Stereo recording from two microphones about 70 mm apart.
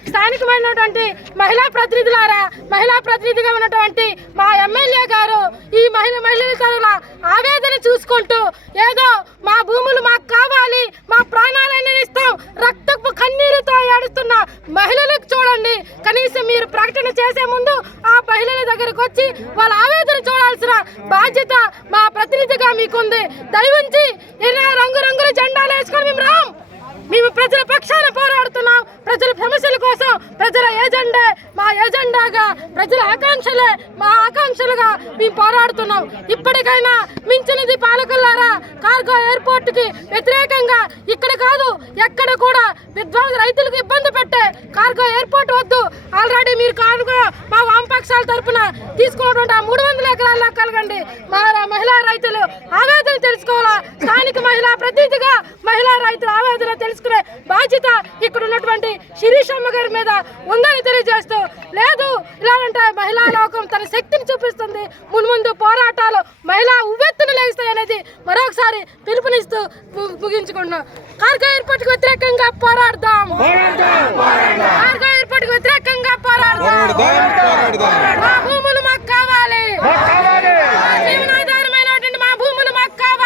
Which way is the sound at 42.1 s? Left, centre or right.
Right.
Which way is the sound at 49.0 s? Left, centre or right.
Right.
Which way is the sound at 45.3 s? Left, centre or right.
Right.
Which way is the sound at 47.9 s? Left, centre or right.
Right.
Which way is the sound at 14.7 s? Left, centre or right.
Right.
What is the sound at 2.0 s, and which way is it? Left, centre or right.
Speech, right.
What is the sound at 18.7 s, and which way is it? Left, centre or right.
Speech, right.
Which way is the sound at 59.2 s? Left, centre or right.
Right.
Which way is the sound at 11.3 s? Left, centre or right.
Right.